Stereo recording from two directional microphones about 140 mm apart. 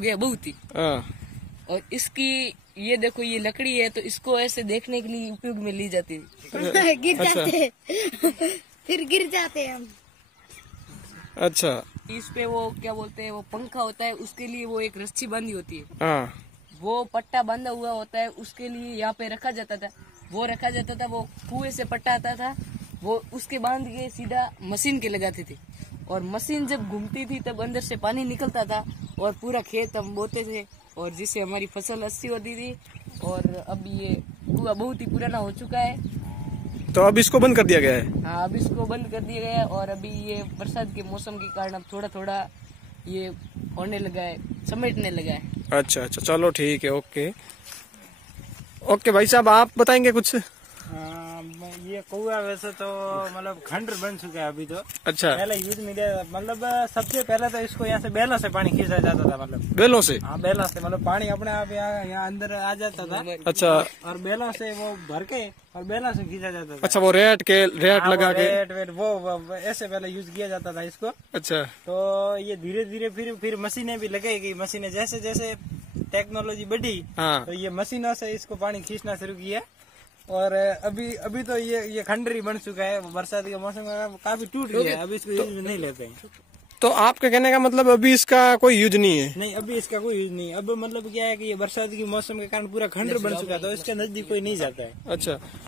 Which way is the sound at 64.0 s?
30° left (ahead or behind).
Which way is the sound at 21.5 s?
55° right (ahead or behind).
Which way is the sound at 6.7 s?
55° left (ahead or behind).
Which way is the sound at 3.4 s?
90° right.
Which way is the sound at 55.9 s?
45° right (ahead or behind).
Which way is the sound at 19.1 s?
60° right (ahead or behind).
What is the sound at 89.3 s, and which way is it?
Speech, 50° left (ahead or behind).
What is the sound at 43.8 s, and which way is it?
Speech, 50° right (ahead or behind).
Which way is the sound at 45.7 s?
Centre (ahead or behind).